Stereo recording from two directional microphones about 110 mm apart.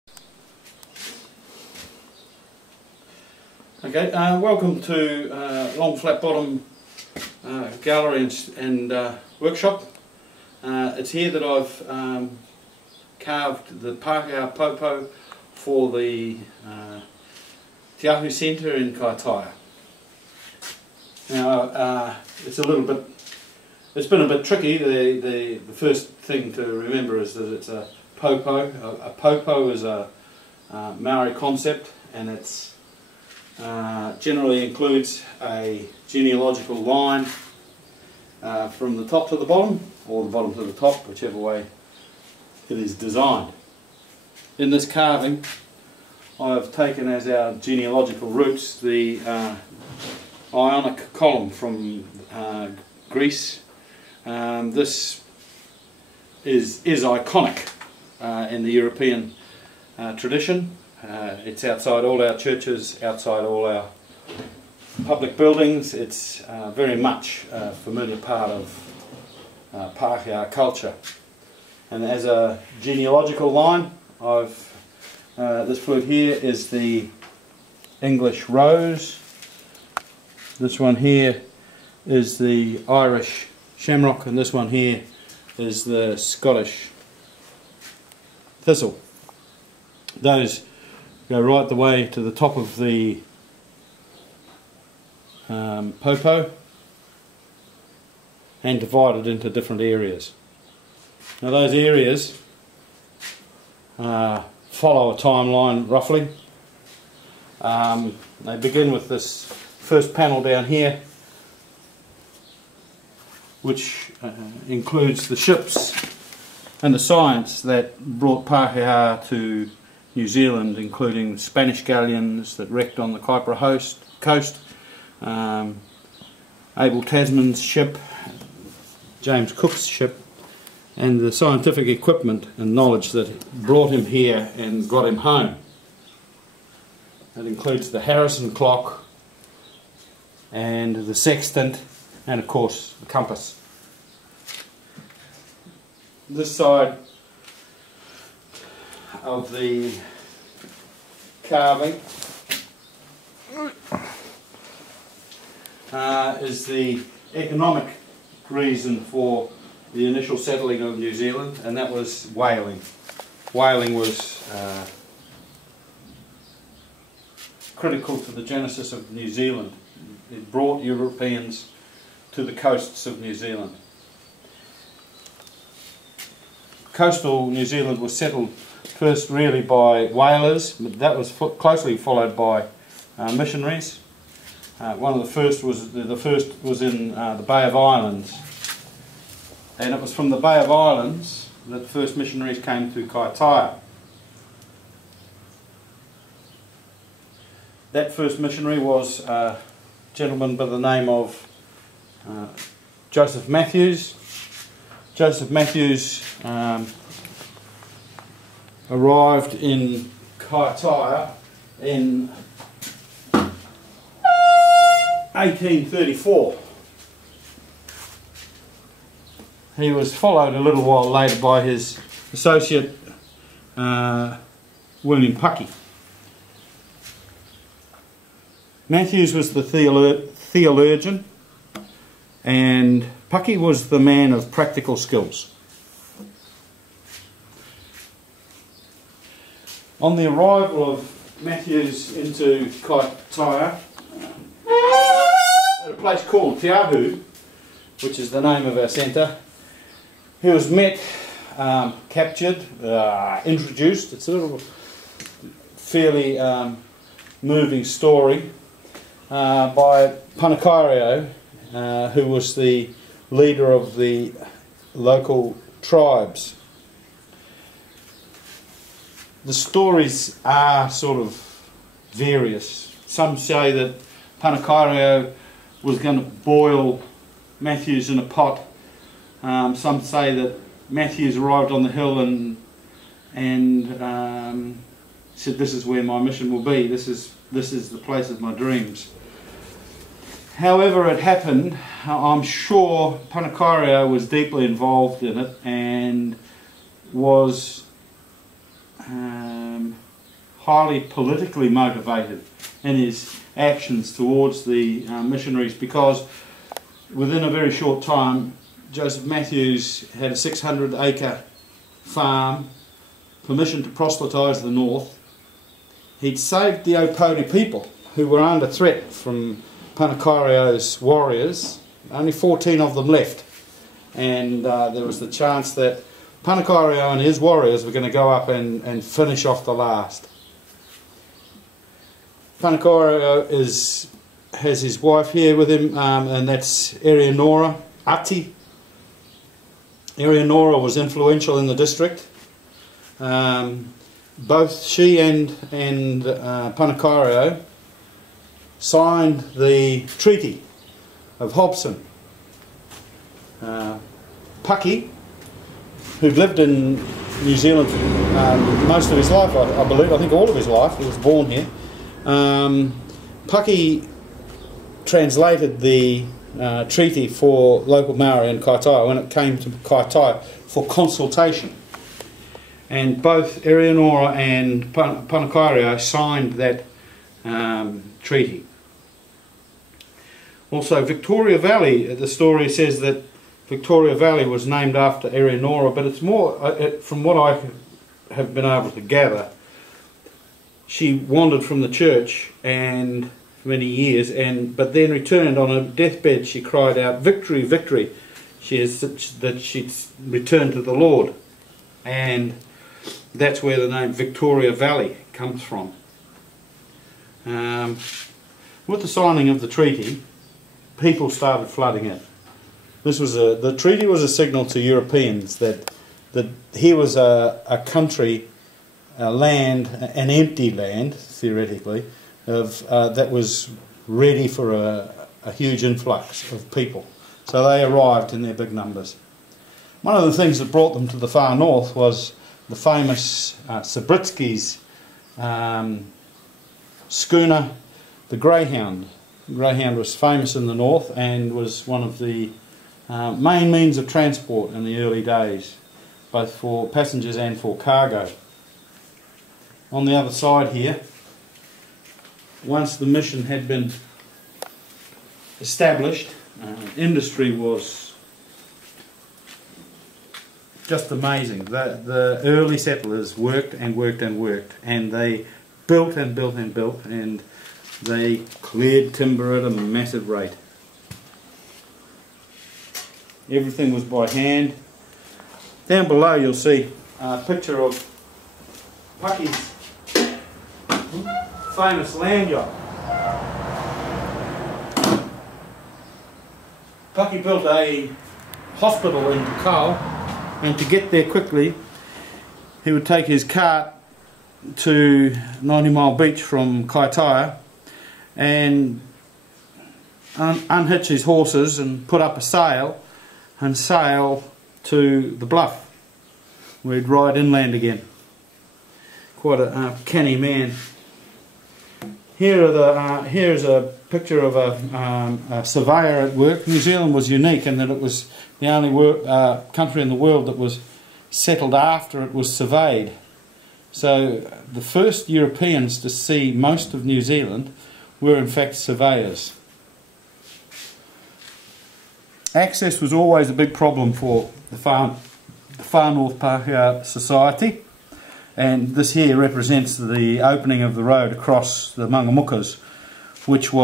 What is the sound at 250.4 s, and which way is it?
Speech, 35° left (ahead or behind).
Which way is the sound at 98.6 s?
50° right (ahead or behind).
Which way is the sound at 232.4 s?
20° right (ahead or behind).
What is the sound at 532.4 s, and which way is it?
Speech, 35° right (ahead or behind).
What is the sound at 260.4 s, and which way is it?
Speech, 45° left (ahead or behind).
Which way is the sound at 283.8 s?
Centre (ahead or behind).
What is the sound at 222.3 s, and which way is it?
Speech, 10° left (ahead or behind).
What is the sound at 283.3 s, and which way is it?
Speech, centre (ahead or behind).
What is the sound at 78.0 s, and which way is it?
Speech, 25° right (ahead or behind).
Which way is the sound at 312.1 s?
40° left (ahead or behind).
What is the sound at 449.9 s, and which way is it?
Speech, 50° left (ahead or behind).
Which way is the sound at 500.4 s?
30° right (ahead or behind).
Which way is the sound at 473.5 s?
25° right (ahead or behind).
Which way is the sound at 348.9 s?
45° left (ahead or behind).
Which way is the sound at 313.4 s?
30° left (ahead or behind).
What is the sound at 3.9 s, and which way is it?
Speech, 5° right (ahead or behind).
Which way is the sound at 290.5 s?
10° right (ahead or behind).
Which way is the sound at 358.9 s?
40° left (ahead or behind).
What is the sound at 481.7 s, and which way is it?
Speech, 20° right (ahead or behind).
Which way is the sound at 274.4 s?
Centre (ahead or behind).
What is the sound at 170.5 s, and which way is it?
Speech, 25° left (ahead or behind).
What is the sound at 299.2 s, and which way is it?
Speech, centre (ahead or behind).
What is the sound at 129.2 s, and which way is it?
Speech, 35° right (ahead or behind).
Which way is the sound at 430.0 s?
40° left (ahead or behind).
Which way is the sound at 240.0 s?
50° right (ahead or behind).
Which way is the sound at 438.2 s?
50° left (ahead or behind).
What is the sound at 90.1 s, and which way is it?
Speech, 50° right (ahead or behind).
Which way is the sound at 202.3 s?
15° right (ahead or behind).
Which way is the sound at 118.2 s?
20° right (ahead or behind).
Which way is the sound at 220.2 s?
20° right (ahead or behind).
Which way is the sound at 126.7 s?
25° right (ahead or behind).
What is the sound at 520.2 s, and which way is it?
Speech, 50° right (ahead or behind).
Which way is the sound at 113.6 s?
35° right (ahead or behind).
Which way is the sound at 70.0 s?
25° right (ahead or behind).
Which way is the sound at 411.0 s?
20° left (ahead or behind).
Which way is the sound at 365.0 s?
45° left (ahead or behind).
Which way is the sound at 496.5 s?
35° right (ahead or behind).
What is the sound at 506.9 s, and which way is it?
Speech, 30° right (ahead or behind).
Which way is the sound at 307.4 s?
25° left (ahead or behind).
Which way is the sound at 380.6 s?
Centre (ahead or behind).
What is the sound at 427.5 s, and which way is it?
Speech, 35° left (ahead or behind).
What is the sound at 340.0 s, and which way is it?
Speech, 40° left (ahead or behind).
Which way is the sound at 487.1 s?
35° right (ahead or behind).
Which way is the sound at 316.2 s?
25° left (ahead or behind).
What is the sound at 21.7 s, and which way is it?
Speech, 15° right (ahead or behind).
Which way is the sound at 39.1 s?
30° right (ahead or behind).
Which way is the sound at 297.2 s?
5° right (ahead or behind).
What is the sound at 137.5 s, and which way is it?
Speech, 45° right (ahead or behind).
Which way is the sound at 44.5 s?
50° right (ahead or behind).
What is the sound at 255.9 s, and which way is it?
Speech, 35° left (ahead or behind).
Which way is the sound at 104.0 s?
55° right (ahead or behind).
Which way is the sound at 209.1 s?
45° right (ahead or behind).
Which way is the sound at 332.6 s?
40° left (ahead or behind).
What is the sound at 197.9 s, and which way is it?
Speech, 20° left (ahead or behind).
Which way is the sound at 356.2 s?
45° left (ahead or behind).